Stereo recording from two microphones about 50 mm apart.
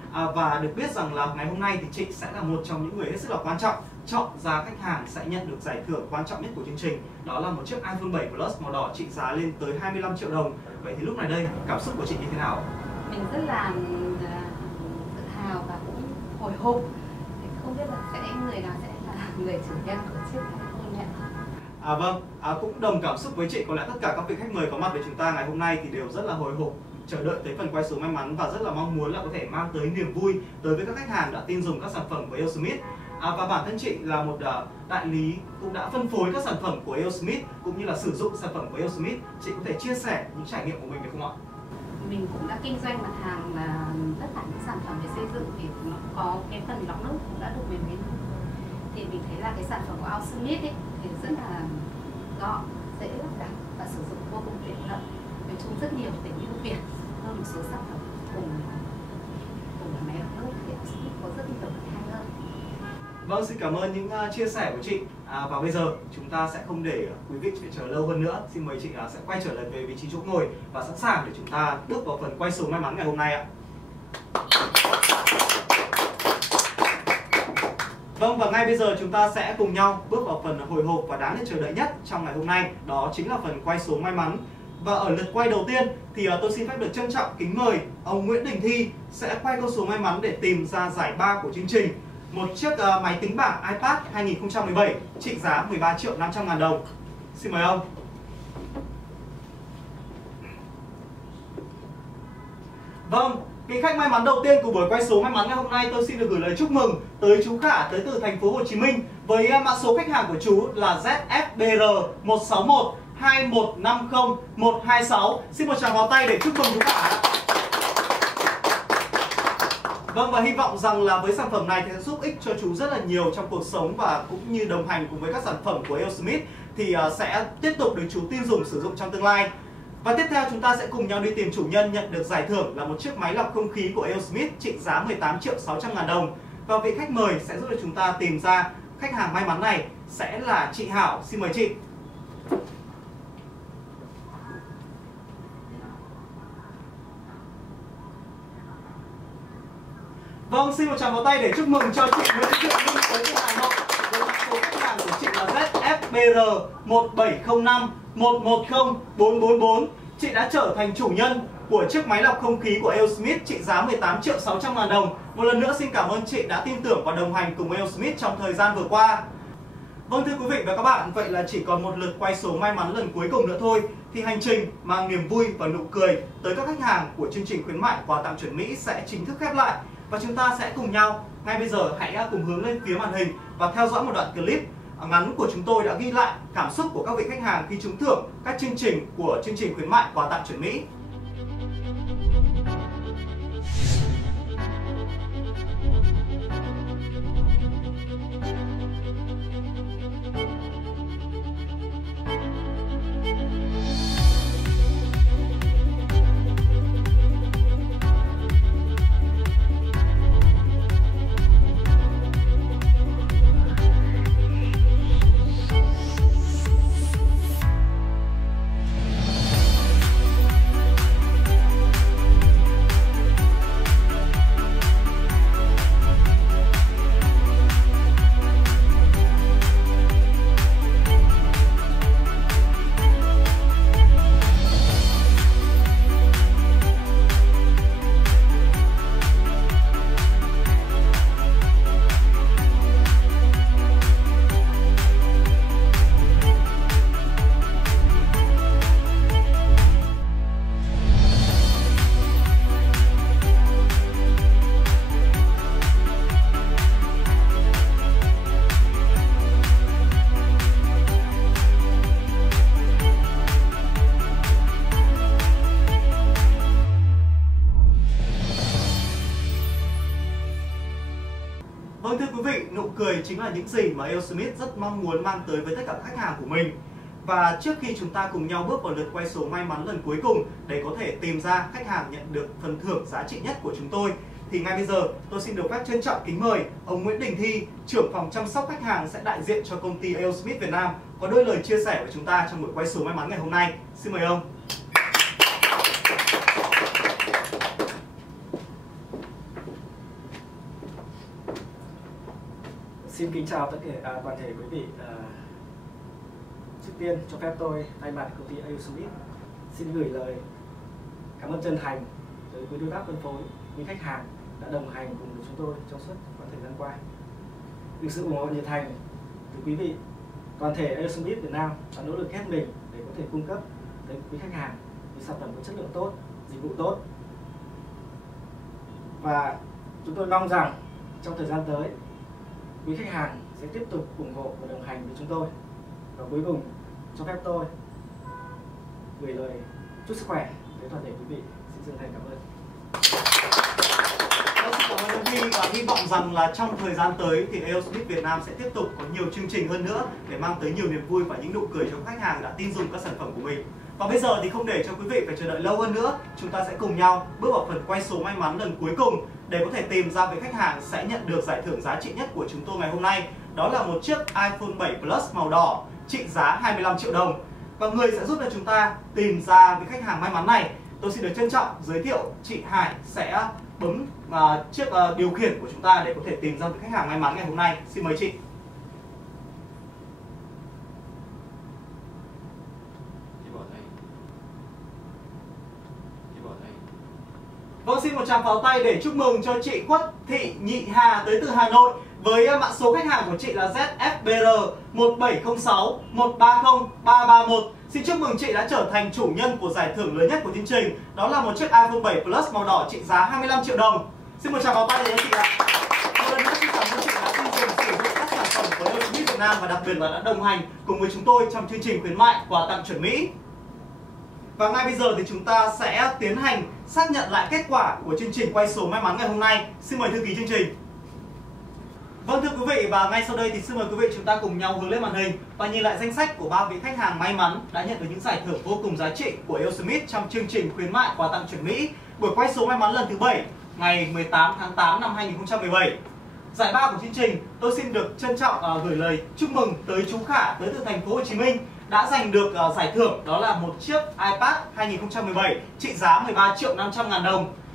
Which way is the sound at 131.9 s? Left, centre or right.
Centre.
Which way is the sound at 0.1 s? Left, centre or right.
Centre.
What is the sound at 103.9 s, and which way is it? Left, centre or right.
A woman's voice, centre.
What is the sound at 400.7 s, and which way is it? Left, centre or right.
Speech, centre.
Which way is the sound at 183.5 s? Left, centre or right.
Centre.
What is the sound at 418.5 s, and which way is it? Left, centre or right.
Speech, centre.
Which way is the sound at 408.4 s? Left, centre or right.
Centre.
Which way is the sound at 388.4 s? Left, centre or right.
Centre.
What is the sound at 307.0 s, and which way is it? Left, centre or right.
Speech, centre.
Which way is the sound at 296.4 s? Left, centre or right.
Centre.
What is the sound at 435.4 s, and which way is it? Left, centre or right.
A woman's voice, centre.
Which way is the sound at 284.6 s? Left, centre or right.
Centre.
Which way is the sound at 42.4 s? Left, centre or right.
Centre.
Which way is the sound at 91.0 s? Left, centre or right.
Centre.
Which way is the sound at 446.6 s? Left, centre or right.
Centre.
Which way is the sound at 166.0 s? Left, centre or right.
Centre.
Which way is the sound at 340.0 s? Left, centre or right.
Centre.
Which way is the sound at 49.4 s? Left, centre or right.
Centre.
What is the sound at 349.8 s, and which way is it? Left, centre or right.
Speech, centre.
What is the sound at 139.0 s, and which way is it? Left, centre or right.
Speech, centre.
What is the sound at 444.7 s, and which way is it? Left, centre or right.
A woman's voice, centre.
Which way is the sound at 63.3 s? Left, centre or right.
Centre.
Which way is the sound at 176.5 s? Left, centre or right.
Centre.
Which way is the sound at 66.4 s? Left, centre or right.
Centre.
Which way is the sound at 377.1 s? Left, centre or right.
Centre.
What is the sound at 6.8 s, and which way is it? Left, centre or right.
Speech, centre.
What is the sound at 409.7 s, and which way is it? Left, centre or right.
Speech, centre.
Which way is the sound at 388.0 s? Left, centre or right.
Centre.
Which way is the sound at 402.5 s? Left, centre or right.
Centre.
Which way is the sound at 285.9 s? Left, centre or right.
Centre.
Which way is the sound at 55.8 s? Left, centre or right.
Centre.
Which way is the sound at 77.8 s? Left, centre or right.
Centre.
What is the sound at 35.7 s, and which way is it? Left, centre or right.
Speech, centre.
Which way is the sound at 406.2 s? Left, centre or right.
Centre.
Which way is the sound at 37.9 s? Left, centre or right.
Centre.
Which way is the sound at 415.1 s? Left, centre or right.
Centre.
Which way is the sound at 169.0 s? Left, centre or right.
Centre.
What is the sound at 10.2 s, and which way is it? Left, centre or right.
Speech, centre.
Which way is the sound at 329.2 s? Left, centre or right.
Centre.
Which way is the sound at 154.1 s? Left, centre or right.
Centre.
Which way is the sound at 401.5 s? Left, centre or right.
Centre.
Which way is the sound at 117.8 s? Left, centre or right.
Centre.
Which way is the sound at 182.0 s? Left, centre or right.
Centre.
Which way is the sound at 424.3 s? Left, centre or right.
Centre.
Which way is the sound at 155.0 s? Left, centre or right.
Centre.